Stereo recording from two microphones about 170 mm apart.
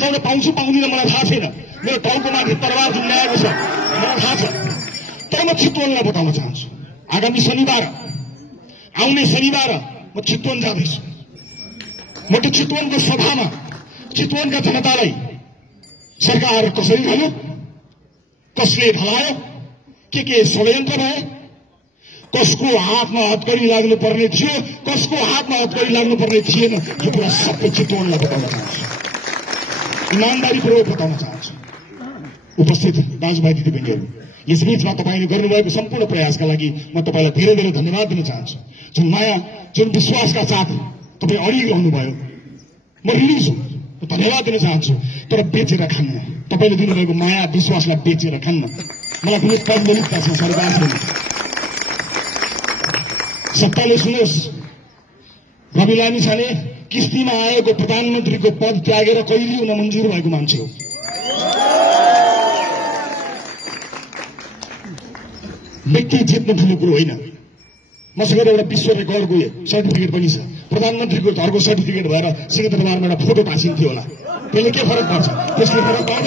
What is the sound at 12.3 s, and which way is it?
A man's voice, 45° left (ahead or behind).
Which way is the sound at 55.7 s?
45° left (ahead or behind).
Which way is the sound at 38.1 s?
45° left (ahead or behind).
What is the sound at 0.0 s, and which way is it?
A man's voice, 45° left (ahead or behind).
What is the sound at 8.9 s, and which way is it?
A man's voice, 45° left (ahead or behind).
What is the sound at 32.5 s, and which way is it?
A man's voice, 45° left (ahead or behind).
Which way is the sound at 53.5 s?
45° left (ahead or behind).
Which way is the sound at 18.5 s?
50° left (ahead or behind).